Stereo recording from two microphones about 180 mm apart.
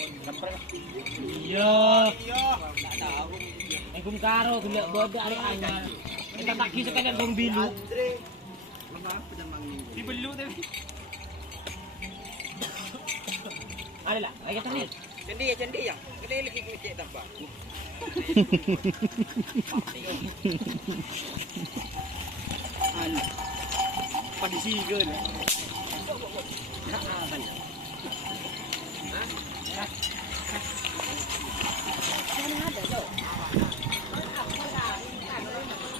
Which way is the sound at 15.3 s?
80° right.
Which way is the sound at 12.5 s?
50° right (ahead or behind).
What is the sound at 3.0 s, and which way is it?
A man's voice, 60° right (ahead or behind).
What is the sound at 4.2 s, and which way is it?
Speech, 45° right (ahead or behind).